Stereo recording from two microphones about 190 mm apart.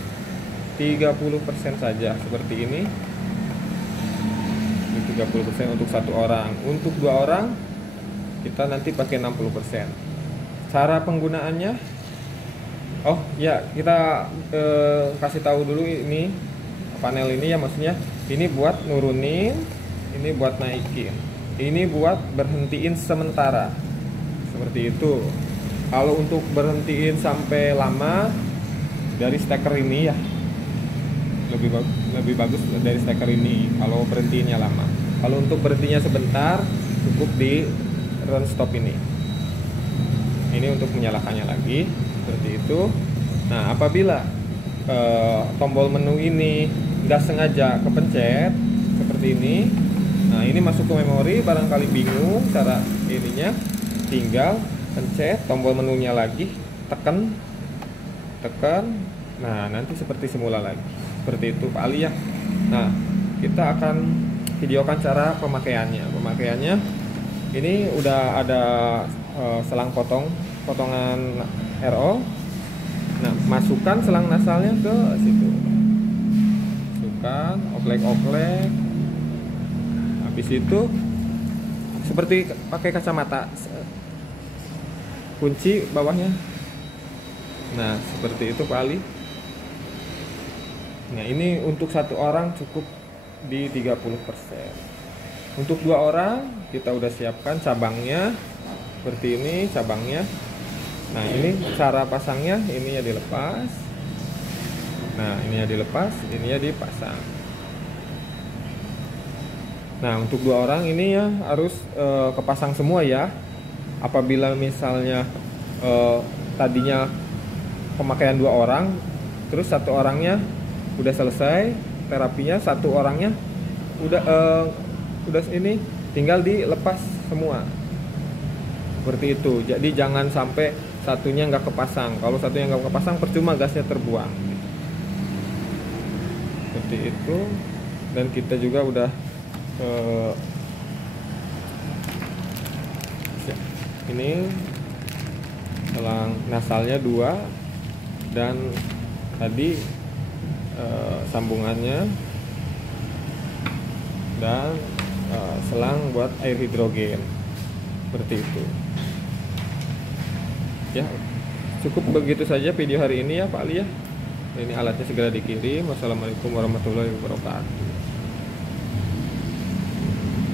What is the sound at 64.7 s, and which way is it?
Speech, 5° left (ahead or behind).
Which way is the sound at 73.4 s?
5° right (ahead or behind).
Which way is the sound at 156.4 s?
10° left (ahead or behind).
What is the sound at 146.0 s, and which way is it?
Speech, 10° left (ahead or behind).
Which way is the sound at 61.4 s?
5° left (ahead or behind).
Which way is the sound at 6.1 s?
5° left (ahead or behind).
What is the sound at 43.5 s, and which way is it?
Speech, 5° left (ahead or behind).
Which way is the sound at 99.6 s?
10° left (ahead or behind).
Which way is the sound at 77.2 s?
5° left (ahead or behind).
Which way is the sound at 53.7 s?
65° left (ahead or behind).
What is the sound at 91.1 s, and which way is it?
Speech, 5° left (ahead or behind).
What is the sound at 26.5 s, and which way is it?
Speech, 5° left (ahead or behind).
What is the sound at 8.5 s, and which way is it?
Speech, 5° left (ahead or behind).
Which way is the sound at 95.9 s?
5° left (ahead or behind).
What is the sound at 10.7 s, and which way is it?
Speech, 5° left (ahead or behind).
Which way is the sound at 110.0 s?
10° left (ahead or behind).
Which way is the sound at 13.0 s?
5° left (ahead or behind).